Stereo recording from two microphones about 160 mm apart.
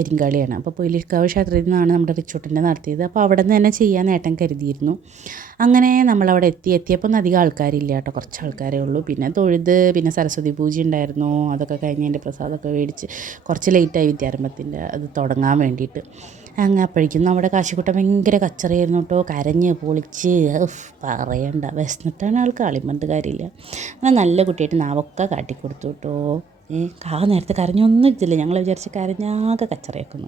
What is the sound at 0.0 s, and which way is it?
Speech, 60° right (ahead or behind).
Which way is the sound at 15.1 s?
55° right (ahead or behind).